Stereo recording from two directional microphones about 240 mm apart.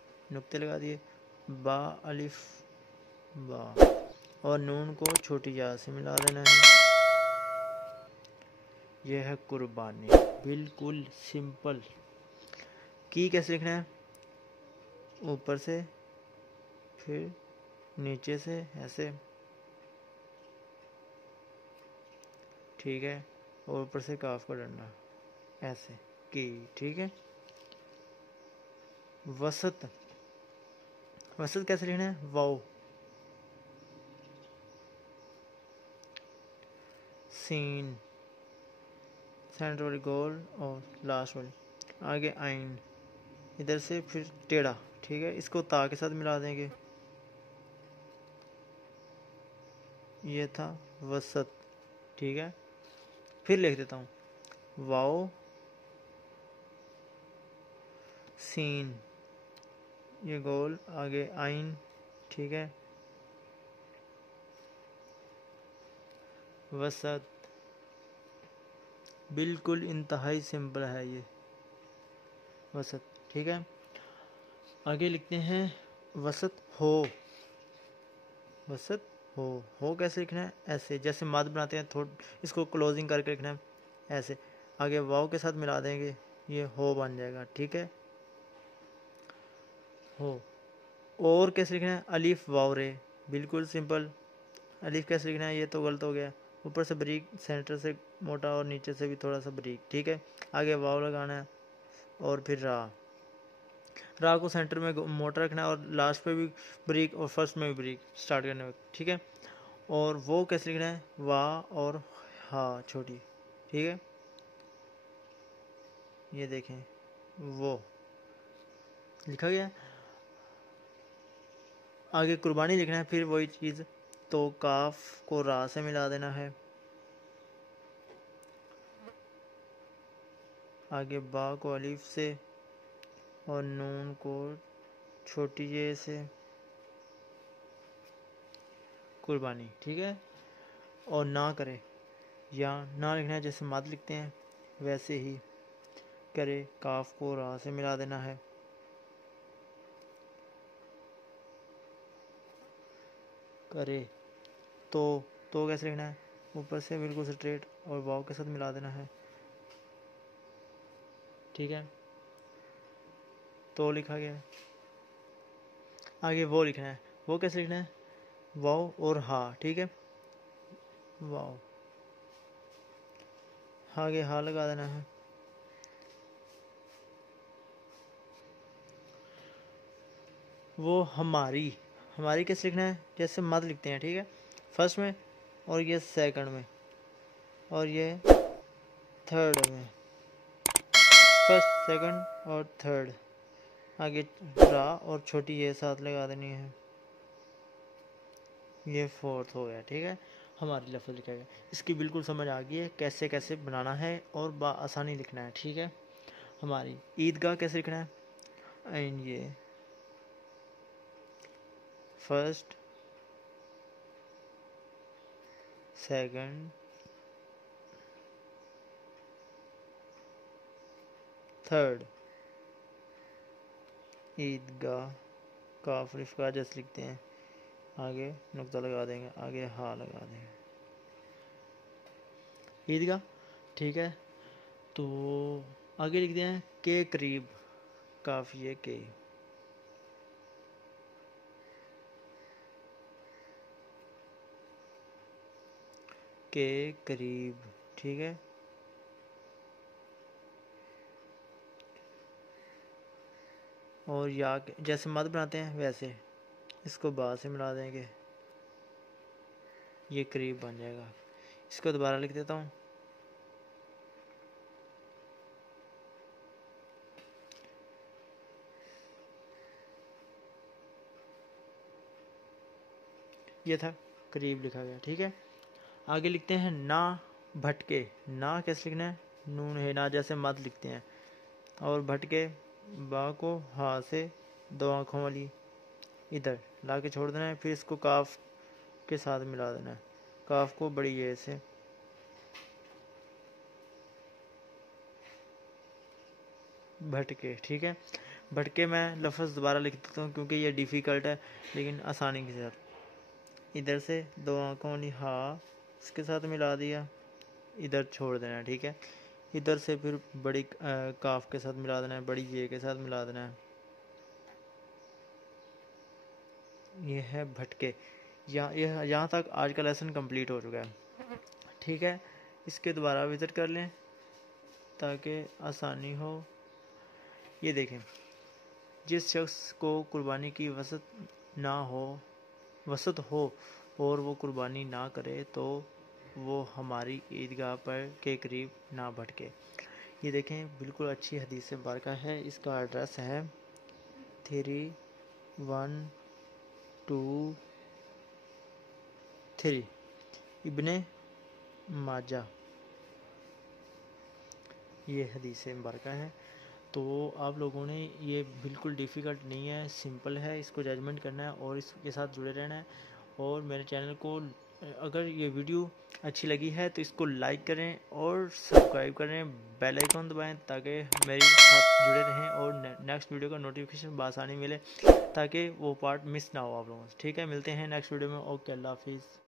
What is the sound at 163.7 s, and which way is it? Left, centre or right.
Speech, centre.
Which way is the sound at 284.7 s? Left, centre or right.
Centre.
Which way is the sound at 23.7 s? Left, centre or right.
Centre.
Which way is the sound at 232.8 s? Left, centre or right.
Centre.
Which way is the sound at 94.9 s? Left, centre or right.
Centre.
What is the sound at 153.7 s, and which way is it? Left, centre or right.
Speech, centre.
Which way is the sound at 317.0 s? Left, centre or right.
Centre.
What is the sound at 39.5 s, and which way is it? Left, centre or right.
Speech, centre.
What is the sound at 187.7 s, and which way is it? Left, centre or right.
Speech, centre.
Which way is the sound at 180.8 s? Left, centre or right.
Left.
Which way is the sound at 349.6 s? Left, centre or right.
Centre.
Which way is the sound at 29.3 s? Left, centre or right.
Centre.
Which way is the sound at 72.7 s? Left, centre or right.
Centre.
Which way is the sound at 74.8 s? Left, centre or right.
Left.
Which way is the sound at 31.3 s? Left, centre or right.
Centre.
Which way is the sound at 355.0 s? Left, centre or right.
Centre.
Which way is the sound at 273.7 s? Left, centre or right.
Centre.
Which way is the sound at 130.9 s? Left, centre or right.
Centre.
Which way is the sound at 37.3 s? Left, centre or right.
Centre.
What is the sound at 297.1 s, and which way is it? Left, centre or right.
Speech, centre.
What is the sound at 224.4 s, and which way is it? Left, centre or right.
Speech, centre.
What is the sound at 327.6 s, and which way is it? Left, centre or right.
A man's voice, centre.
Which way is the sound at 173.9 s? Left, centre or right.
Centre.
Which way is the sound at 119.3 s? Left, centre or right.
Centre.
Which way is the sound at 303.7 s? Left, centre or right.
Centre.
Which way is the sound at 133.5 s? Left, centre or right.
Centre.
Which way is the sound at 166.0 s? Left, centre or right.
Centre.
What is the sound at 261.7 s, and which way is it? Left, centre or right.
Speech, centre.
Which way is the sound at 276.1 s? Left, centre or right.
Left.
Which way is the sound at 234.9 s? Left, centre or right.
Left.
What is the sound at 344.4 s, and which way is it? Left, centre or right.
Speech, centre.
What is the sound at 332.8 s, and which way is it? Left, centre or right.
Speech, centre.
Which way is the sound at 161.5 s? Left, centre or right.
Centre.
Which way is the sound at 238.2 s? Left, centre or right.
Centre.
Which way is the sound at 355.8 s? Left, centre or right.
Centre.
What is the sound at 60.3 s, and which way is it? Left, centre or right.
A man's voice, centre.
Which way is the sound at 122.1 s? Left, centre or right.
Centre.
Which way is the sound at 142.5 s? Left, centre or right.
Centre.